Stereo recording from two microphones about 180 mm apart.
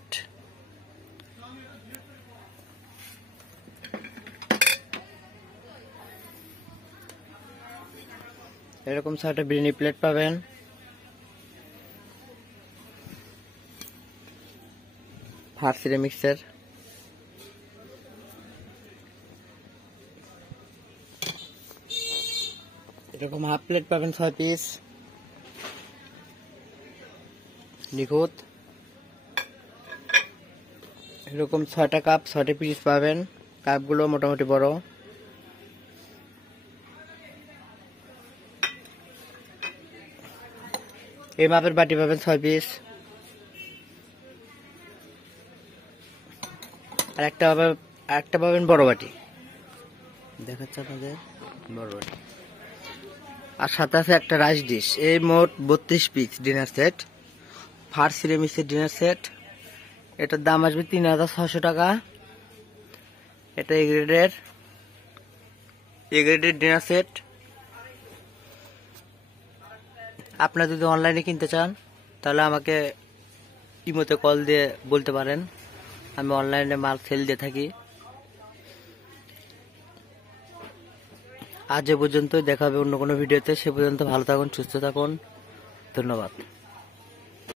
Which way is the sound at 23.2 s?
45° right (ahead or behind).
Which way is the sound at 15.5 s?
20° right (ahead or behind).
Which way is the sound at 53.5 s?
10° left (ahead or behind).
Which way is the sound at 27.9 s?
5° right (ahead or behind).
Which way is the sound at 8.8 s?
Centre (ahead or behind).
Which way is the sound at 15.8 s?
Centre (ahead or behind).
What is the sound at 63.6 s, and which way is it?
Speech, 10° right (ahead or behind).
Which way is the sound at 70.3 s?
Centre (ahead or behind).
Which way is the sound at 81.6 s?
10° left (ahead or behind).